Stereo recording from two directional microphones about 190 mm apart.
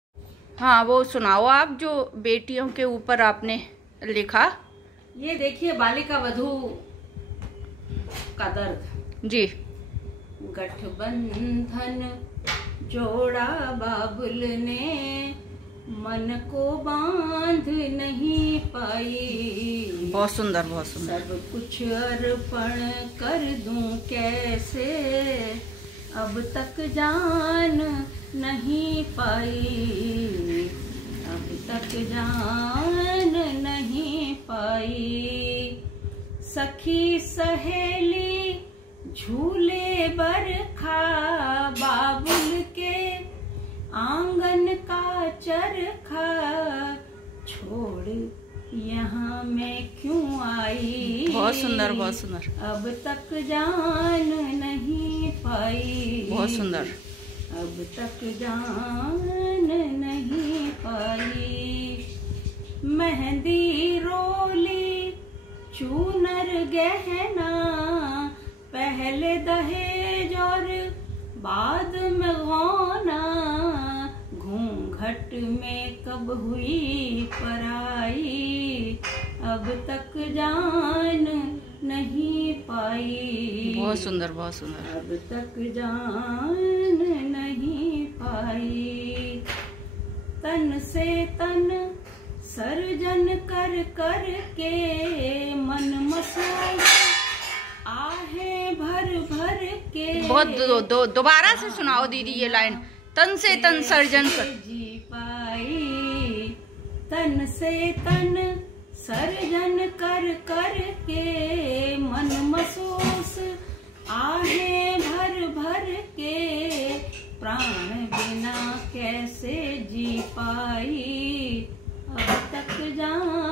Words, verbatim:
हाँ वो सुनाओ आप, जो बेटियों के ऊपर आपने लिखा। ये देखिए बालिका वधू का दर्द जी। गठबंधन जोड़ा बाबुल ने, मन को बांध नहीं पाई। बहुत सुंदर, बहुत सुंदर। सब कुछ अर्पण कर दूं कैसे, अब तक जान नहीं पाई, अब तक जान नहीं पाई। सखी सहेली झूले बरखा, बाबुल के आंगन का चरखा, छोड़ यहाँ मैं क्यों आई। बहुत सुंदर, बहुत सुंदर। अब तक जान नहीं पाई। बहुत सुंदर। अब तक जान नहीं पाई। मेहंदी रोली चूनर गहना, पहले दहेज और बाद में गौना, घूंघट में कब हुई पराई, अब तक जान नहीं पाई। बहुत सुंदर, बहुत सुंदर। अब तक जान नहीं पाई। तन से तन सर्जन कर कर के, मन मसोल आहें भर भर के। बहुत दो, दो, दोबारा से सुनाओ दीदी ये लाइन। तन से तन सर्जन कर जी पाई, तन से तन सर्जन कर कर के, मन महसूस आहें भर भर के, प्राण बिना कैसे जी पाई, अब तक जान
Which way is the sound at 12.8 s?
15° left (ahead or behind).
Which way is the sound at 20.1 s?
Centre (ahead or behind).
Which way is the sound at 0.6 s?
5° left (ahead or behind).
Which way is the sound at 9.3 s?
5° left (ahead or behind).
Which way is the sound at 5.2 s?
15° left (ahead or behind).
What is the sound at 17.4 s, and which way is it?
Music, 15° left (ahead or behind).